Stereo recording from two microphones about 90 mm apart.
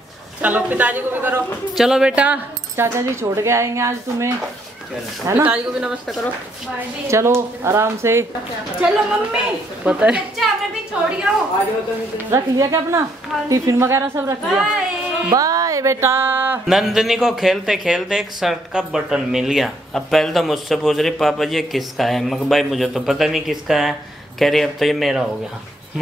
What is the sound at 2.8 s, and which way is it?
Speech, 30° right (ahead or behind).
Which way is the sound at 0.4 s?
20° right (ahead or behind).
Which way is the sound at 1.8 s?
5° right (ahead or behind).